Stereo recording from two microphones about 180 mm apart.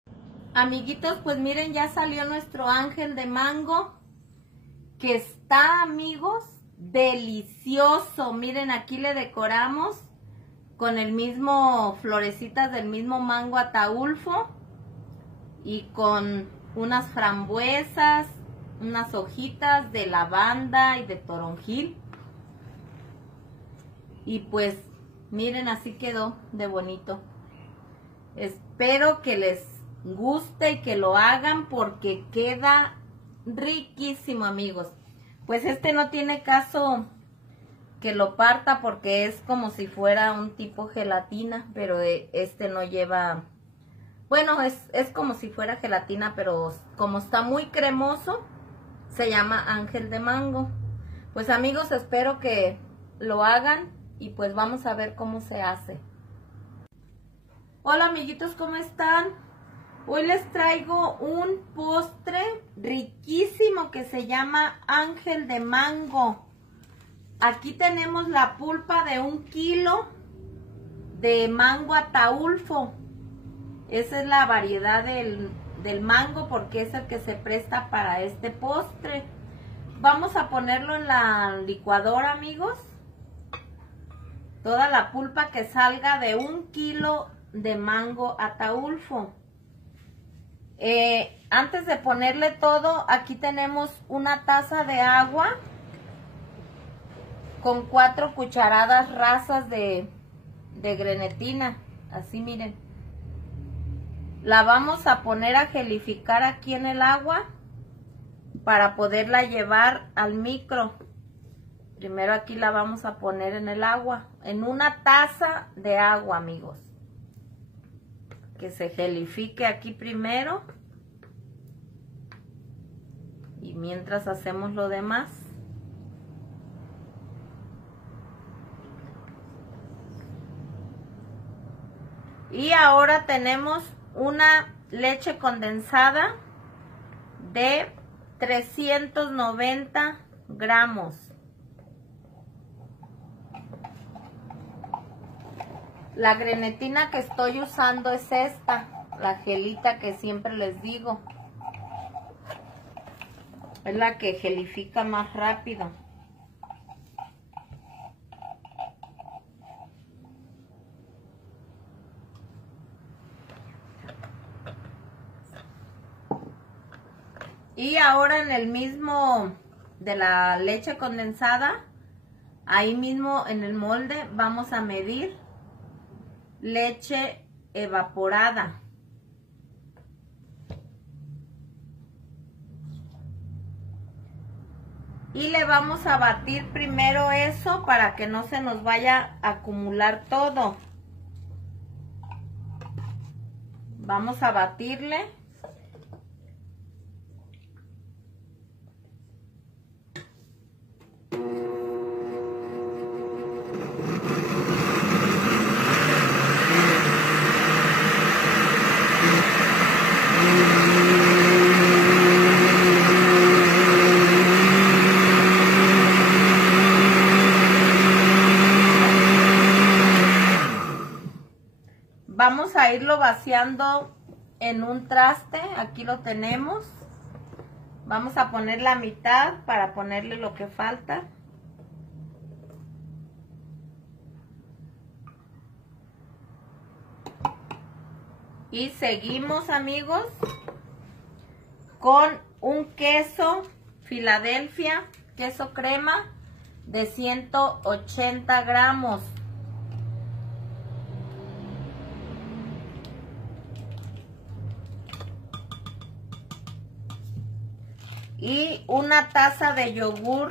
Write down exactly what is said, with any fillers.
Amiguitos, pues miren, ya salió nuestro ángel de mango, que está, amigos, delicioso. Miren, aquí le decoramos con el mismo, florecitas del mismo mango ataulfo y con unas frambuesas, unas hojitas de lavanda y de toronjil. Y pues miren, así quedó de bonito. Espero que les guste y que lo hagan porque queda riquísimo, amigos. Pues este no tiene caso que lo parta porque es como si fuera un tipo gelatina, pero este no lleva, bueno, es, es como si fuera gelatina, pero como está muy cremoso, se llama ángel de mango. Pues amigos, espero que lo hagan y pues vamos a ver cómo se hace. Hola amiguitos, ¿cómo están? Hoy les traigo un postre riquísimo que se llama ángel de mango. Aquí tenemos la pulpa de un kilo de mango ataulfo. Esa es la variedad del, del mango porque es el que se presta para este postre. Vamos a ponerlo en la licuadora, amigos. Toda la pulpa que salga de un kilo de mango ataulfo. Eh, antes de ponerle todo, aquí tenemos una taza de agua con cuatro cucharadas rasas de, de grenetina. Así miren. La vamos a poner a gelificar aquí en el agua para poderla llevar al micro. Primero aquí la vamos a poner en el agua, en una taza de agua, amigos. Que se gelifique aquí primero. Y mientras hacemos lo demás. Y ahora tenemos una leche condensada de trescientos noventa gramos. La grenetina que estoy usando es esta, la gelita que siempre les digo. Es la que gelifica más rápido. Y ahora en el mismo de la leche condensada, ahí mismo en el molde vamos a medir leche evaporada. Y le vamos a batir primero eso para que no se nos vaya a acumular todo. Vamos a batirle. Vamos a irlo vaciando en un traste, aquí lo tenemos. Vamos a poner la mitad para ponerle lo que falta. Y seguimos, amigos, con un queso Filadelfia, queso crema de ciento ochenta gramos. Y una taza de yogur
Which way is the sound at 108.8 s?
15° left (ahead or behind).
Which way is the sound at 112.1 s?
15° left (ahead or behind).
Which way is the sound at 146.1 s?
15° left (ahead or behind).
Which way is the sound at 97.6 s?
15° left (ahead or behind).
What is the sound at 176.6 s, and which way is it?
A woman's voice, 15° left (ahead or behind).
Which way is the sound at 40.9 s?
20° left (ahead or behind).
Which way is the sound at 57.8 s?
20° left (ahead or behind).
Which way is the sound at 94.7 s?
15° left (ahead or behind).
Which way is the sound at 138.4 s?
15° left (ahead or behind).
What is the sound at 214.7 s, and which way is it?
Vehicle, centre (ahead or behind).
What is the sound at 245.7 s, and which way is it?
Speech, 20° left (ahead or behind).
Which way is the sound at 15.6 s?
20° left (ahead or behind).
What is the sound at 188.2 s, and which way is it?
A woman's voice, 10° left (ahead or behind).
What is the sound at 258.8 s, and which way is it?
A woman's voice, 20° left (ahead or behind).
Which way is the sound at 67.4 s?
20° left (ahead or behind).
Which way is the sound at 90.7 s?
15° left (ahead or behind).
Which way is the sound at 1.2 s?
20° left (ahead or behind).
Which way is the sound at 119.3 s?
10° left (ahead or behind).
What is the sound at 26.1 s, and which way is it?
A woman's voice, 20° left (ahead or behind).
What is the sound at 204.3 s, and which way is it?
Vehicle, centre (ahead or behind).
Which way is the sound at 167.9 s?
20° left (ahead or behind).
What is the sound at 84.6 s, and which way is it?
A woman's voice, 15° left (ahead or behind).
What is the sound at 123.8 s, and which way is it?
A woman's voice, 10° left (ahead or behind).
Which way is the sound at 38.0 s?
20° left (ahead or behind).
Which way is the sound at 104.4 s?
15° left (ahead or behind).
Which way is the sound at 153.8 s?
5° left (ahead or behind).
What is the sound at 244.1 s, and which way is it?
A woman's voice, 5° left (ahead or behind).